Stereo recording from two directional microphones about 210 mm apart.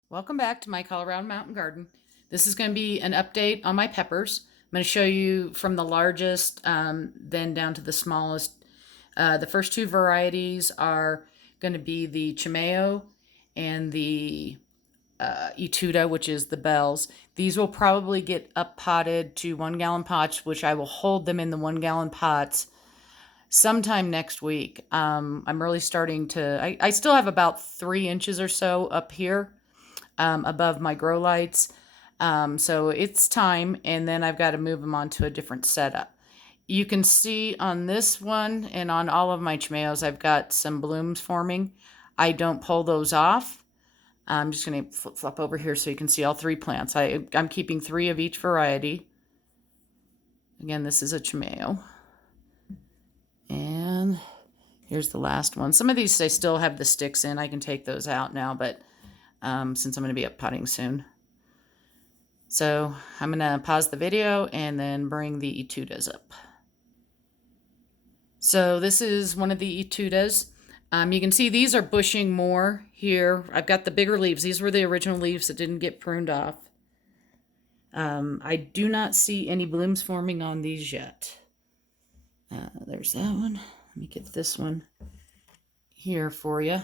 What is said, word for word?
Welcome back to my Colorado Mountain Garden. This is going to be an update on my peppers. I'm going to show you from the largest, um, then down to the smallest. Uh, the first two varieties are going to be the Chimeo and the uh, Etuda, which is the bells. These will probably get up potted to one gallon pots, which I will hold them in the one gallon pots sometime next week. Um, I'm really starting to, I, I still have about three inches or so up here um, above my grow lights. Um, so it's time, and then I've got to move them onto a different setup. You can see on this one and on all of my Chimeos, I've got some blooms forming. I don't pull those off. I'm just going to flip, flip over here so you can see all three plants. I, I'm keeping three of each variety. Again, this is a Chimeo. And here's the last one. Some of these I still have the sticks in. I can take those out now, but um, since I'm going to be up potting soon. So I'm going to pause the video and then bring the Etudas up. So this is one of the Etudas. Um, you can see these are bushing more here. I've got the bigger leaves. These were the original leaves that didn't get pruned off. Um, I do not see any blooms forming on these yet. Uh, there's that one. Let me get this one here for you.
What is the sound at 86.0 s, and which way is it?
Speech, 20° right (ahead or behind).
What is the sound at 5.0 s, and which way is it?
A woman's voice, 55° left (ahead or behind).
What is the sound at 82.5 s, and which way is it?
Speech, 25° right (ahead or behind).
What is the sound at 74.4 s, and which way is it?
Speech, 30° left (ahead or behind).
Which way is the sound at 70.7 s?
55° left (ahead or behind).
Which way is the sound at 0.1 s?
10° left (ahead or behind).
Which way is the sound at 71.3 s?
30° left (ahead or behind).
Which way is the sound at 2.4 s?
55° left (ahead or behind).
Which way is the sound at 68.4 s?
Centre (ahead or behind).